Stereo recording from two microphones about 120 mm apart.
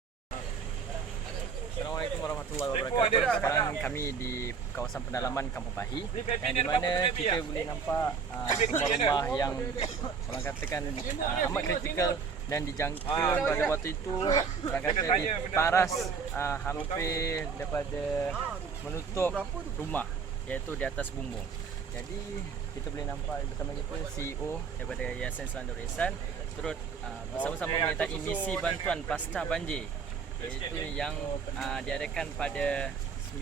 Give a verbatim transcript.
Assalamualaikum warahmatullahi wabarakatuh. Sekarang kami di kawasan pendalaman Kampung Pahi, yang di mana kita boleh nampak uh, rumah yang orang katakan uh, amat kritikal dan dijangka pada waktu itu orang kata diparas uh, hampir daripada menutup rumah, iaitu di atas bumbung. Jadi kita boleh nampak bersama kita C E O daripada Yayasan Selandur Ihsan turut uh, bersama-sama menyertai misi bantuan pasca banjir, iaitu yang uh, diadakan pada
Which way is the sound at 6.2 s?
55° left (ahead or behind).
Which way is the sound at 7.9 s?
15° left (ahead or behind).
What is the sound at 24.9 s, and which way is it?
Speech, 10° left (ahead or behind).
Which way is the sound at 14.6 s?
50° left (ahead or behind).